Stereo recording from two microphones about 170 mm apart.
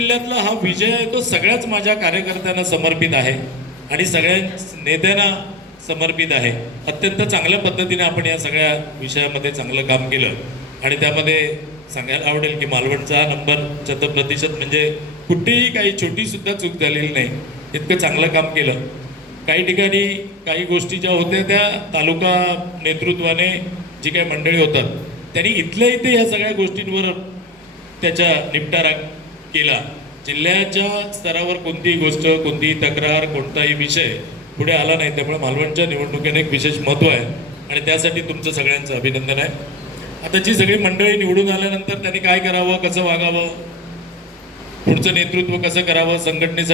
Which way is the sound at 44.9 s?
90° right.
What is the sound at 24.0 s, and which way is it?
A man's voice, 90° right.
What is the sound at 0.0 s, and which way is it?
A man's voice, 90° right.